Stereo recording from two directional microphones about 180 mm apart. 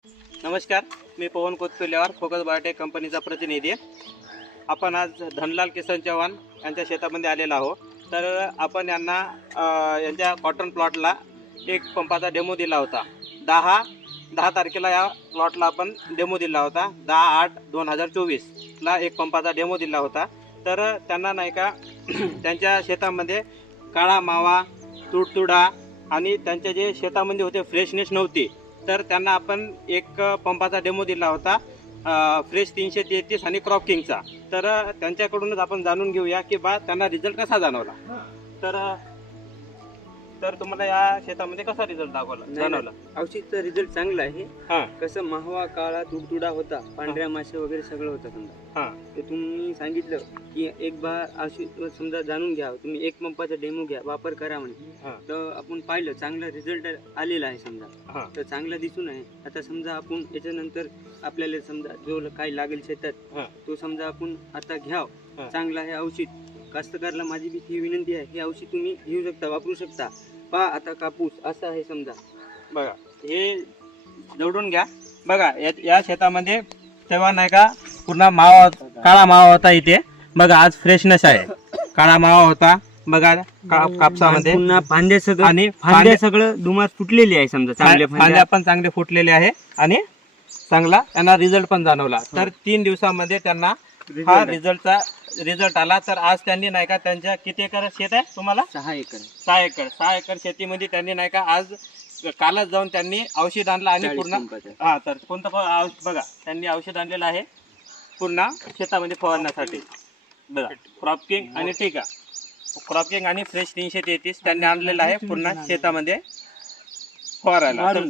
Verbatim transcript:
नमस्कार, मी पवन कोतपिल्यावर focus biotech कंपनीचा प्रतिनिधी आहे। आपण आज धनलाल किसन चव्हाण यांच्या शेतामध्ये आलेलो आहोत। तर आपण यांना यांच्या कॉटन प्लॉटला एक पंपाचा डेमो दिला होता। दहा दहा तारखेला या प्लॉटला आपण डेमो दिला होता। दहा आठ दोन हजार चोवीसला एक पंपाचा डेमो दिला होता। तर त्यांना नाही का त्यांच्या शेतामध्ये काळा मावा, तुडतुडा आणि त्यांच्या जे शेतामध्ये होते फ्रेशनेस नव्हती। तर त्यांना आपण एक पंपाचा डेमो दिला होता फ्रेश तीनशे तेहतीस आणि क्रॉप किंगचा। तर त्यांच्याकडूनच आपण जाणून घेऊया की बा त्यांना रिझल्ट कसा जाणवला। तर तर तुम्हाला या शेतामध्ये कसा रिझल्ट दाखवला जाणवला? औषधचा रिझल्ट चांगला आहे। हां, कसं माहवा, काळा, तुडतुडा होता, पांढऱ्या मासे वगैरे सगळं होतं समजा। हां, ते तुम्ही सांगितलं की एक बार औषध समजा जाणून घ्या, तुम्ही एक पंपाचा डेमो घ्या, वापर करा म्हणजे। तर आपण पाहिलं चांगला रिझल्ट आलेला आहे समजा। तर चांगला दिसून आहे। आता समजा आपण याच्यानंतर आपल्याला समजा जो काही लागेल शेतात तो समजा आपण आता घ्याव, चांगला आहे औषध। कास्तकारला माझी बी ही विनंती आहे, हे औषध तुम्ही घेऊ शकता, वापरू शकता। पहा आता कापूस असा आहे समजा, बघा हे जवळून घ्या। बघा या शेतामध्ये तेव्हा नाही का पूर्ण मावा, काळा मावा होता इथे। बघा आज फ्रेशनेस आहे, काळा मावा होता बघा कापसामध्ये, पुन्हा फांदे सगळं आणि फांदे सगळं दुमार फुटलेली आहे समजा, चांगले फांदे पण चांगले फुटलेले आहे आणि चांगला त्यांना रिझल्ट पण जाणवला। तर तीन दिवसामध्ये त्यांना हा रिझल्टचा रिझल्ट आला। तर आज त्यांनी नाही का त्यांच्या किती एकर शेत आहे तुम्हाला? सहा एकर सहा एकर सहा एकर शेतीमध्ये त्यांनी नाही का आज कालच जाऊन त्यांनी औषध आणलं आणि पूर्ण हा तर कोणतं बघा त्यांनी औषध आणलेलं आहे पूर्ण शेतामध्ये फवारण्यासाठी। बघा क्रॉप किंग आणि टीका, क्रॉप किंग आणि फ्रेश तीनशे तेहतीस त्यांनी आणलेलं आहे पूर्ण शेतामध्ये फवारायला।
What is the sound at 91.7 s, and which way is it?
Speech, 35° left (ahead or behind).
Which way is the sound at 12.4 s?
5° left (ahead or behind).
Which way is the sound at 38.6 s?
10° left (ahead or behind).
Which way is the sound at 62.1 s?
10° left (ahead or behind).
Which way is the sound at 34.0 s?
10° left (ahead or behind).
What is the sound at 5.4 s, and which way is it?
Speech, 5° left (ahead or behind).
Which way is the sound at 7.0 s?
5° left (ahead or behind).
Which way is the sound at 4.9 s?
20° left (ahead or behind).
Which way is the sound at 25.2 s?
10° left (ahead or behind).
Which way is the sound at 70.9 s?
20° left (ahead or behind).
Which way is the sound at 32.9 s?
20° left (ahead or behind).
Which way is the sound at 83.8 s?
25° left (ahead or behind).